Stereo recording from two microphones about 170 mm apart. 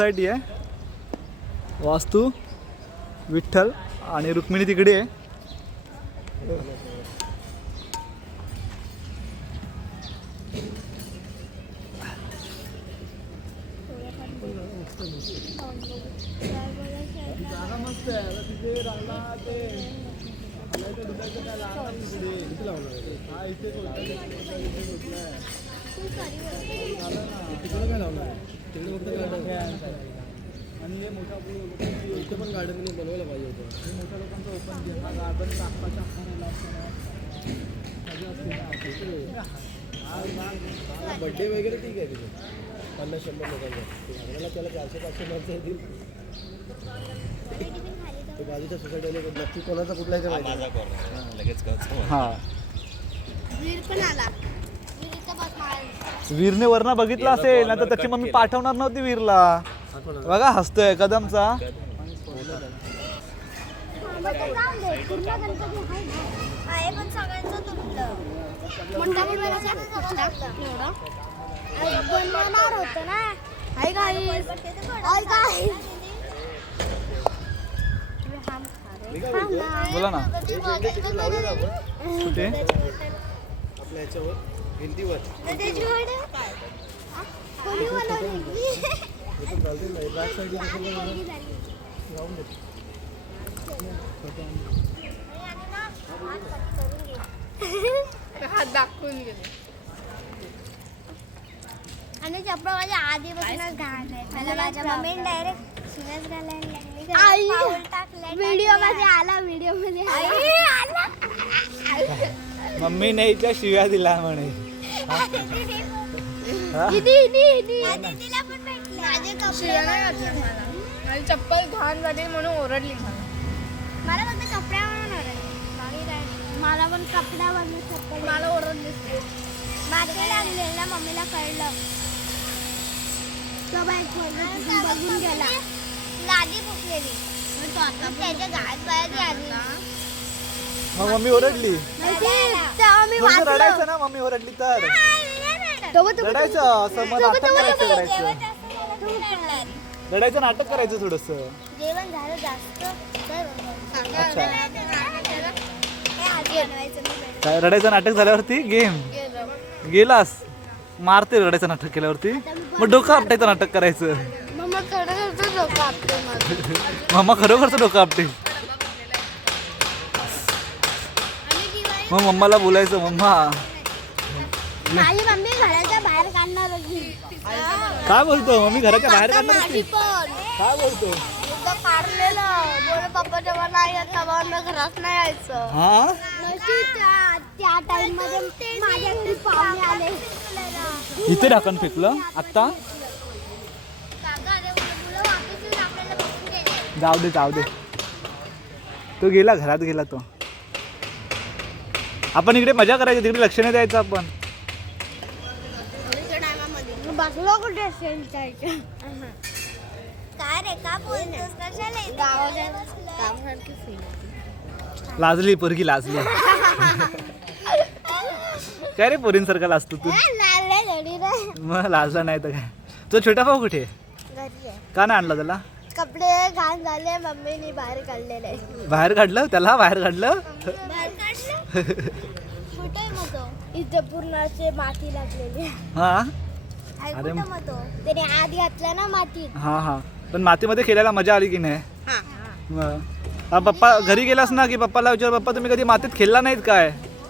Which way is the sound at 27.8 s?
30° left (ahead or behind).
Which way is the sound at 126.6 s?
70° right (ahead or behind).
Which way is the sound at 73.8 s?
15° right (ahead or behind).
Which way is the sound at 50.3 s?
45° left (ahead or behind).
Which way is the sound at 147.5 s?
25° right (ahead or behind).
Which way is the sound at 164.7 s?
Centre (ahead or behind).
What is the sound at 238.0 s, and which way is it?
A child's voice, 40° left (ahead or behind).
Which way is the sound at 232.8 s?
30° right (ahead or behind).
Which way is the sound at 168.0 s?
50° left (ahead or behind).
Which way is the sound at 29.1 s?
30° left (ahead or behind).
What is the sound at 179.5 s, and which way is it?
Speech, 40° right (ahead or behind).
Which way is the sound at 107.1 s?
65° right (ahead or behind).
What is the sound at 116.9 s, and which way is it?
Speech, 75° right (ahead or behind).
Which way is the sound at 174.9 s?
70° left (ahead or behind).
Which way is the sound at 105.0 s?
15° right (ahead or behind).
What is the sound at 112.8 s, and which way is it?
A man's voice, 40° right (ahead or behind).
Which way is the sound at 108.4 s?
70° right (ahead or behind).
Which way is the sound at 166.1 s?
50° left (ahead or behind).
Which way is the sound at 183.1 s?
5° left (ahead or behind).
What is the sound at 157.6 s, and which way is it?
Speech, 10° right (ahead or behind).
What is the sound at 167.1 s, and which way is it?
Speech, 10° right (ahead or behind).